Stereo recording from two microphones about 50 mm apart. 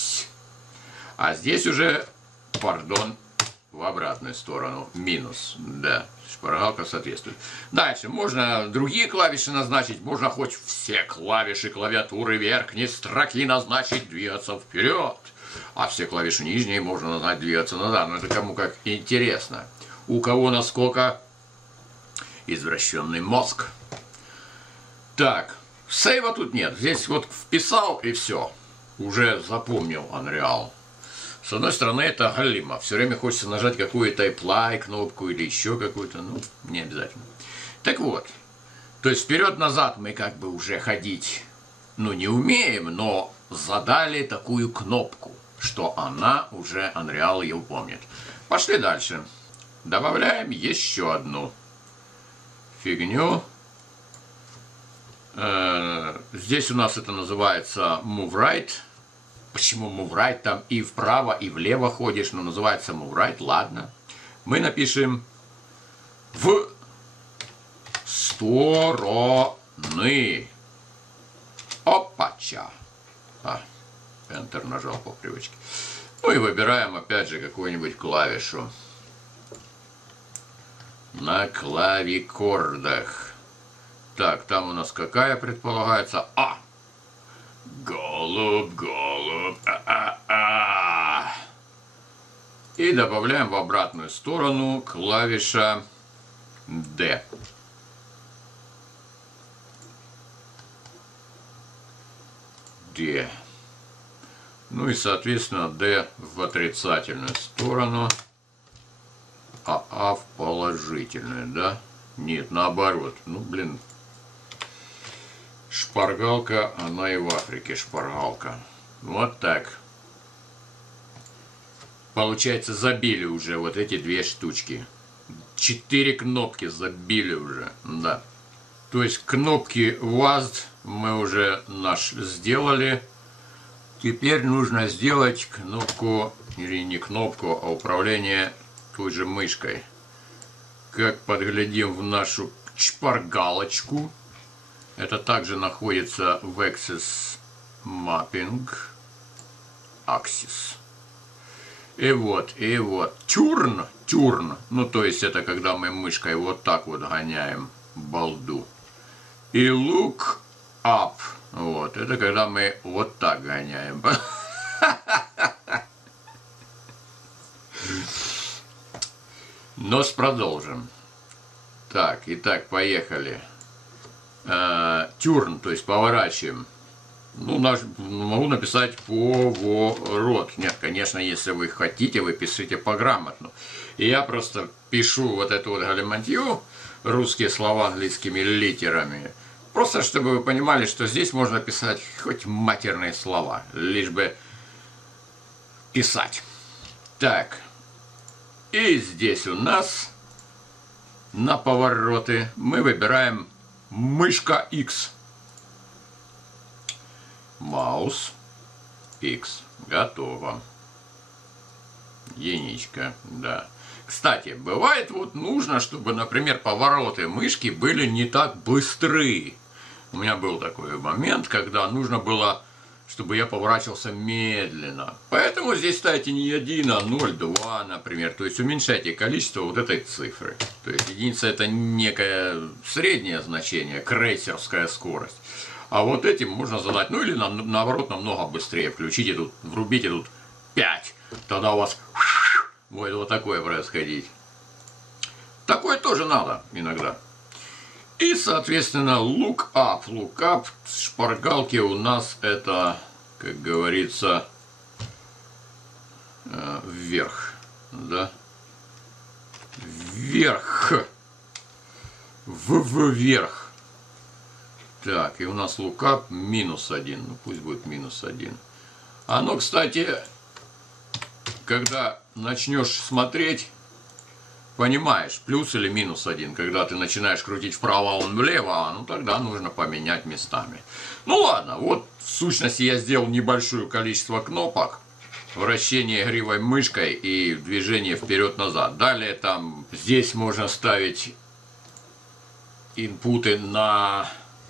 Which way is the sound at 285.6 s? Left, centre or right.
Centre.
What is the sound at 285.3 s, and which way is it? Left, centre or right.
Pant, centre.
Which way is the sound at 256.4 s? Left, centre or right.
Centre.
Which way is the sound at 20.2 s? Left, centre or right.
Centre.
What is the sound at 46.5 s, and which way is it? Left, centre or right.
Speech, centre.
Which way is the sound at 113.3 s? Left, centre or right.
Centre.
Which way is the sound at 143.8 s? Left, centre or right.
Centre.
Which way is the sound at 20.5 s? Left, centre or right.
Right.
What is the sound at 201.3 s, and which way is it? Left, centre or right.
Speech, centre.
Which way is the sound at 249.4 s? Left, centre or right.
Centre.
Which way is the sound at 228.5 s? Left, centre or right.
Right.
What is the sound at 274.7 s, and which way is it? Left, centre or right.
Speech, centre.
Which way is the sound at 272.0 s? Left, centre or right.
Centre.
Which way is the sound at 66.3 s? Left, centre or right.
Centre.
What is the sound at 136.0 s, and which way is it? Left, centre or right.
Speech, centre.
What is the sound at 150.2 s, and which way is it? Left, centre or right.
Speech, right.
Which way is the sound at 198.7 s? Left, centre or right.
Centre.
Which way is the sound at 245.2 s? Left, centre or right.
Centre.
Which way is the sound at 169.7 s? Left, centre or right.
Centre.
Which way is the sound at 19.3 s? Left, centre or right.
Centre.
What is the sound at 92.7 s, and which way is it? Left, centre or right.
Speech, centre.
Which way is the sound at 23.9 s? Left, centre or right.
Centre.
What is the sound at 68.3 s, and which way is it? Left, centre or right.
Speech, centre.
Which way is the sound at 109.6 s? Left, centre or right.
Centre.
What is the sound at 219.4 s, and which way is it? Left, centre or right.
Speech, centre.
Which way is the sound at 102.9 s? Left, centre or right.
Centre.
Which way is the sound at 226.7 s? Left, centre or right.
Centre.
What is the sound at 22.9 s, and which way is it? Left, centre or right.
Speech, centre.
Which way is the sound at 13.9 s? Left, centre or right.
Centre.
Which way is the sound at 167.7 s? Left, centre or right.
Centre.